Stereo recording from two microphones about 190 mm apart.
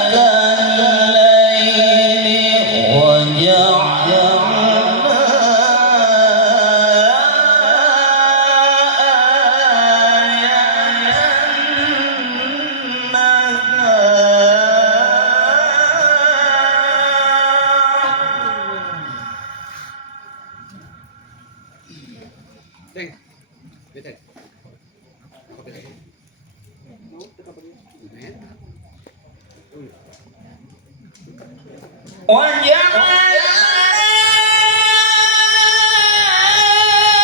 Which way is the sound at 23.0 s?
65° left (ahead or behind).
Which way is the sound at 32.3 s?
35° right (ahead or behind).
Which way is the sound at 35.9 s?
40° right (ahead or behind).